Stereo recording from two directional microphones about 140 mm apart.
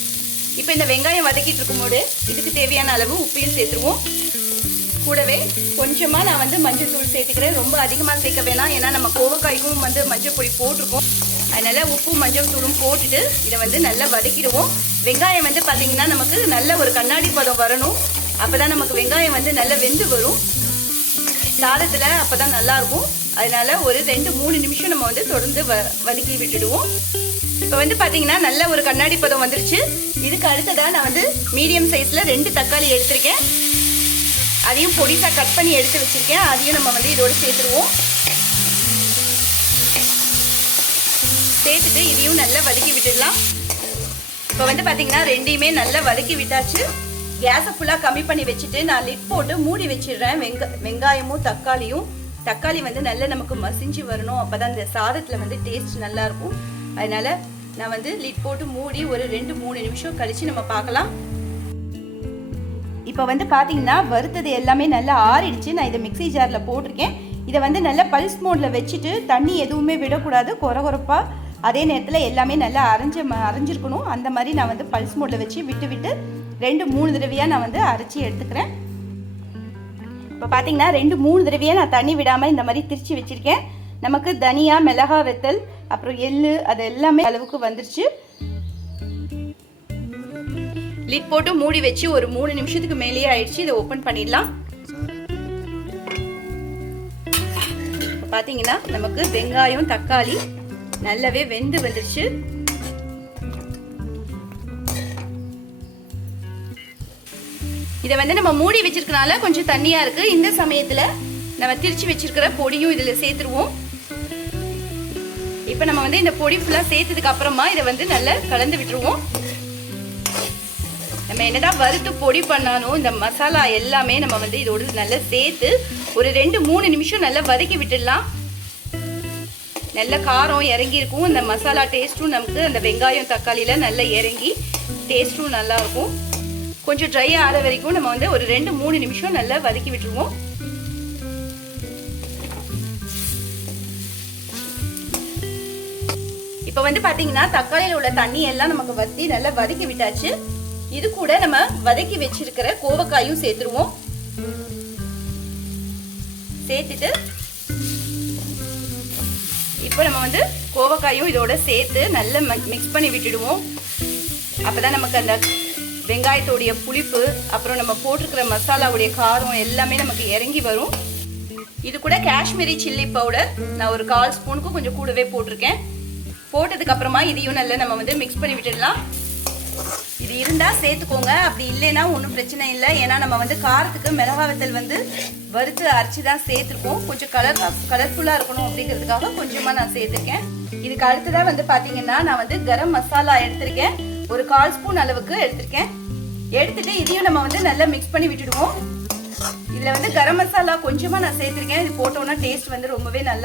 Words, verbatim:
இப்போ இந்த வெங்காயம் வதக்கிட்டு இருக்கும்போது இதுக்கு தேவையான அளவு உப்பையும் சேர்த்துருவோம். கூடவே கொஞ்சமாக நான் வந்து மஞ்சள் தூள் சேர்த்துக்கிறேன். ரொம்ப அதிகமாக சேர்க்க வேணாம், ஏன்னா நம்ம கோவக்காய்க்கும் வந்து மஞ்சள் பொடி போட்டிருக்கோம். அதனால் உப்பும் மஞ்சள் தூளும் போட்டுட்டு இதை வந்து நல்லா வதக்கிடுவோம். வெங்காயம் வந்து பார்த்தீங்கன்னா நமக்கு நல்ல ஒரு கண்ணாடி பதம் வரணும். அப்போ தான் நமக்கு வெங்காயம் வந்து நல்லா வெந்து வரும் சாதத்தில், அப்போ தான் நல்லாயிருக்கும். அதனால ஒரு ரெண்டு மூணு நிமிஷம் நம்ம வந்து தொடர்ந்து வ வதக்கி விட்டுடுவோம். இப்போ வந்து பார்த்தீங்கன்னா நல்ல ஒரு கண்ணாடி பதம் வந்துருச்சு. இதுக்கு அடுத்ததாக நான் வந்து மீடியம் சைஸில் ரெண்டு தக்காளி எடுத்திருக்கேன். அதையும் பொடிசாக கட் பண்ணி எடுத்து வச்சுருக்கேன். அதையும் நம்ம வந்து இதோடு சேர்த்துருவோம். சேர்த்துட்டு இதையும் நல்லா வதக்கி விட்டுடலாம். இப்போ வந்து பார்த்தீங்கன்னா ரெண்டையுமே நல்லா வதக்கி விட்டாச்சு. கேஸை ஃபுல்லாக கம்மி பண்ணி வச்சுட்டு நான் லிட் போட்டு மூடி வச்சிடுறேன். வெங்க வெங்காயமும் தக்காளியும் தக்காளி வந்து நல்லா நமக்கு மசிஞ்சு வரணும். அப்போ தான் இந்த சாதத்தில் வந்து டேஸ்ட் நல்லாயிருக்கும். அதனால் நான் வந்து லிட் போட்டு மூடி ஒரு ரெண்டு மூணு நிமிஷம் கழித்து நம்ம பார்க்கலாம். இப்போ வந்து பார்த்தீங்கன்னா வறுத்தது எல்லாமே நல்லா ஆறிடுச்சு. நான் இதை மிக்சி ஜாரில் போட்டிருக்கேன். இதை வந்து நல்லா பல்ஸ் மோடில் வச்சுட்டு தண்ணி எதுவுமே விடக்கூடாது. குறை குறைப்பாக அதே நேரத்தில் எல்லாமே நல்லா அரைஞ்ச அரைஞ்சிருக்கணும். அந்த மாதிரி நான் வந்து பல்ஸ் மோடில் வச்சு விட்டு விட்டு ரெண்டு மூணு தடவையாக நான் வந்து அரைச்சி எடுத்துக்கிறேன். இப்போ பார்த்தீங்கன்னா ரெண்டு மூணு தடவையாக நான் தண்ணி விடாமல் இந்த மாதிரி திரிச்சு வச்சுருக்கேன். நமக்கு தனியா மிளகா வெத்தல் அப்புறம் எள்ளு அது எல்லாமே அளவுக்கு வந்துருச்சு. லிட் போட்டு மூடி வச்சு ஒரு மூணு நிமிஷத்துக்கு மேலேயே ஆயிடுச்சு. இதை ஓப்பன் பண்ணிடலாம். பார்த்தீங்கன்னா நமக்கு வெங்காயம் தக்காளி நல்லாவே வெந்து வந்துருச்சு. இதை வந்து நம்ம மூடி வச்சிருக்கனால கொஞ்சம் தண்ணியா இருக்கு. இந்த சமயத்துல நம்ம திரிச்சு வச்சிருக்கிற பொடியும் இதுல சேர்த்துருவோம். இப்போ நம்ம வந்து இந்த பொடி ஃபுல்லா சேர்த்ததுக்கு அப்புறமா இதை வந்து நல்லா கலந்து விட்டுருவோம். நம்ம என்னதான் வறுத்து பொடி பண்ணாலும் இந்த மசாலா எல்லாமே நம்ம வந்து இதோடு நல்லா சேர்த்து ஒரு ரெண்டு மூணு நிமிஷம் நல்லா வதக்கி விட்டுடலாம். நல்ல காரம் இறங்கி இருக்கும். இந்த மசாலா டேஸ்ட்டும் நமக்கு அந்த வெங்காயம் தக்காளியில நல்லா இறங்கி டேஸ்ட்டும் நல்லா இருக்கும். கொஞ்சம் ட்ரை ஆகிற வரைக்கும் நம்ம வந்து ஒரு ரெண்டு மூணு நிமிஷம் நல்லா வதக்கி விட்டுருவோம். இப்போ வந்து பார்த்தீங்கன்னா தக்காளியில் உள்ள தண்ணி எல்லாம் நமக்கு வத்தி நல்லா வதக்கி விட்டாச்சு. இது கூட நம்ம வதக்கி வச்சிருக்கிற கோவக்காயும் சேர்த்துருவோம். சேர்த்துட்டு இப்போ நம்ம வந்து கோவக்காயும் இதோட சேர்த்து நல்லா மிக்ஸ் பண்ணி விட்டுடுவோம். அப்பதான் நமக்கு அந்த வெங்காயத்தோடைய புளிப்பு அப்புறம் நம்ம போட்டிருக்கிற மசாலாவுடைய காரம் எல்லாமே நமக்கு இறங்கி வரும். இது கூட காஷ்மீரி சில்லி பவுடர் நான் ஒரு கால் ஸ்பூனுக்கு கொஞ்சம் கூடவே போட்டிருக்கேன். போட்டதுக்கு அப்புறமா இதையும் நல்லா நம்ம வந்து மிக்ஸ் பண்ணி விட்டுடலாம். இது இருந்தா சேர்த்துக்கோங்க, அப்படி இல்லைன்னா ஒன்றும் பிரச்சனை இல்லை. ஏன்னா நம்ம வந்து காரத்துக்கு மிளகா வத்தல் வந்து வறுத்து அரைச்சி தான் சேர்த்துருக்கோம். கொஞ்சம் கலர் கலர்ஃபுல்லாக இருக்கணும் அப்படிங்கிறதுக்காக கொஞ்சமாக நான் சேர்த்துருக்கேன். இதுக்கு அடுத்ததாக வந்து பார்த்தீங்கன்னா நான் வந்து கரம் மசாலா எடுத்திருக்கேன். ஒரு கால் ஸ்பூன் அளவுக்கு எடுத்திருக்கேன். எடுத்துட்டு இதையும் நம்ம வந்து நல்லா மிக்ஸ் பண்ணி விட்டுடுவோம். இதில் வந்து கரம் மசாலா கொஞ்சமாக நான் சேர்த்துருக்கேன். இது போட்டோன்னா டேஸ்ட் வந்து ரொம்பவே நல்லா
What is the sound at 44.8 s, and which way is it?
Speech, 5° right (ahead or behind).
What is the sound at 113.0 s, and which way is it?
Speech, 5° right (ahead or behind).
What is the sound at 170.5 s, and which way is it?
Stir, 20° right (ahead or behind).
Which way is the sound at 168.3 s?
15° right (ahead or behind).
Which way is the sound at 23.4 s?
15° right (ahead or behind).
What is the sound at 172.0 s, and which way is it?
A woman's voice, 10° right (ahead or behind).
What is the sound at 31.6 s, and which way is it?
Speech, 5° right (ahead or behind).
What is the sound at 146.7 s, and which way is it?
A woman's voice, 10° right (ahead or behind).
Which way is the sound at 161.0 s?
15° right (ahead or behind).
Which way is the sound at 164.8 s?
15° right (ahead or behind).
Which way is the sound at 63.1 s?
Centre (ahead or behind).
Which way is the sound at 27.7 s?
5° right (ahead or behind).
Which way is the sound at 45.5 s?
5° right (ahead or behind).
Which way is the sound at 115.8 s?
10° right (ahead or behind).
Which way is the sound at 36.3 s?
5° right (ahead or behind).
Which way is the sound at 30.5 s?
25° right (ahead or behind).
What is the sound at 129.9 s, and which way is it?
A woman's voice, 5° right (ahead or behind).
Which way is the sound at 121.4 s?
5° right (ahead or behind).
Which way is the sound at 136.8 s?
10° right (ahead or behind).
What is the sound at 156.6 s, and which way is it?
A woman's voice, 10° right (ahead or behind).